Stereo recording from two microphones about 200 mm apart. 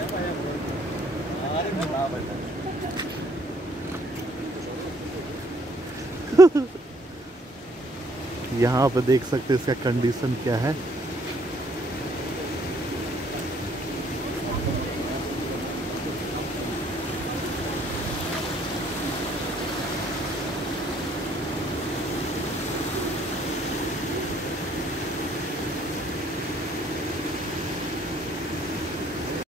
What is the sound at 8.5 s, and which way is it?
Speech, 15° right (ahead or behind).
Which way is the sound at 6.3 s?
15° right (ahead or behind).